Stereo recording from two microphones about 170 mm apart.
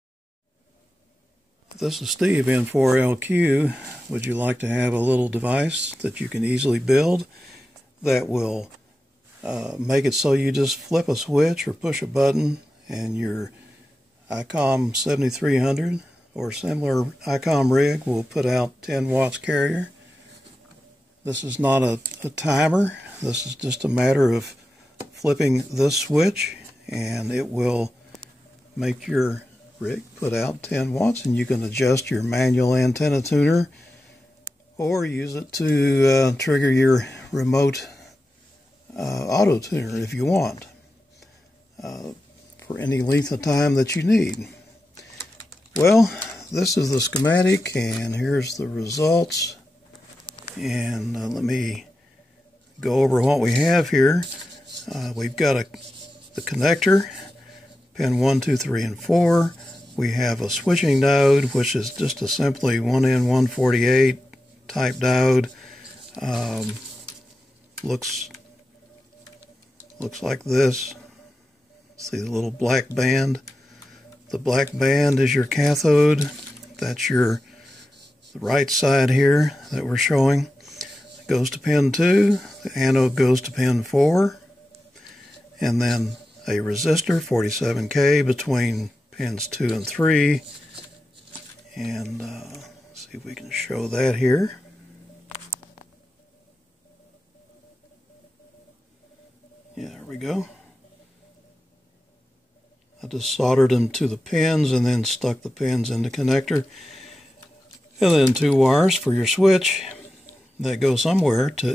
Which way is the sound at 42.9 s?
20° left (ahead or behind).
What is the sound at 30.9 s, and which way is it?
Speech, 15° left (ahead or behind).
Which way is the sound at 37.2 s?
Centre (ahead or behind).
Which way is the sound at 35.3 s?
20° left (ahead or behind).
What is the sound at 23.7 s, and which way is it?
Speech, 5° right (ahead or behind).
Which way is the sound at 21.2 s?
10° right (ahead or behind).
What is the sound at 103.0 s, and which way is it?
Speech, centre (ahead or behind).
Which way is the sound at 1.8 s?
Centre (ahead or behind).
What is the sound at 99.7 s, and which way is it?
Speech, centre (ahead or behind).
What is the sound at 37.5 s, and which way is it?
Speech, 20° left (ahead or behind).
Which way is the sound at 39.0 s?
20° left (ahead or behind).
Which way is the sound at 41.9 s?
20° left (ahead or behind).